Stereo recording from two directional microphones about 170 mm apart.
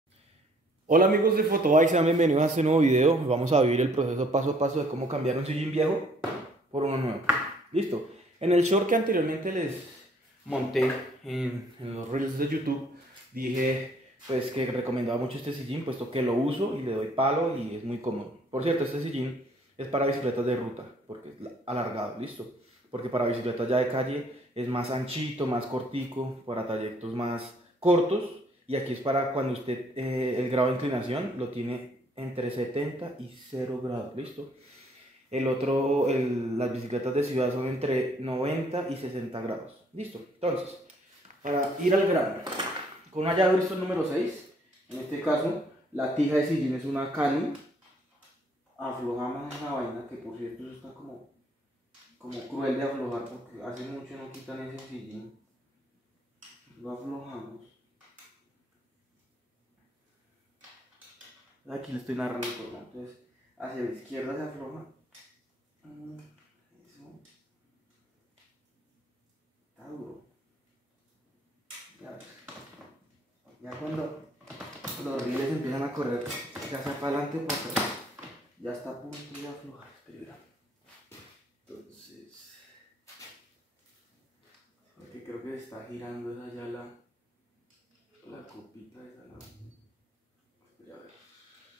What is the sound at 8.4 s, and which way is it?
A man's voice, 40° right (ahead or behind).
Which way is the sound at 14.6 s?
35° right (ahead or behind).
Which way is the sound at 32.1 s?
35° right (ahead or behind).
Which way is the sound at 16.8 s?
35° right (ahead or behind).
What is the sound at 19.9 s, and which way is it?
A man's voice, 35° right (ahead or behind).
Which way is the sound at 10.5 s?
Centre (ahead or behind).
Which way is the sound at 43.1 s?
35° right (ahead or behind).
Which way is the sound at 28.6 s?
35° right (ahead or behind).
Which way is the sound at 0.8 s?
55° right (ahead or behind).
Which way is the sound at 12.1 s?
55° right (ahead or behind).